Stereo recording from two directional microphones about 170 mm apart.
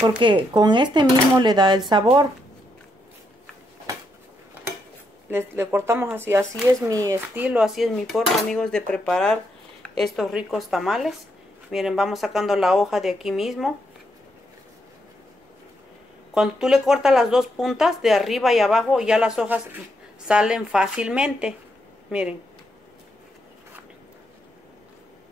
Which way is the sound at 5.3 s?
15° right (ahead or behind).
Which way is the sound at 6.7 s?
20° right (ahead or behind).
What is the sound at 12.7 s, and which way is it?
Speech, centre (ahead or behind).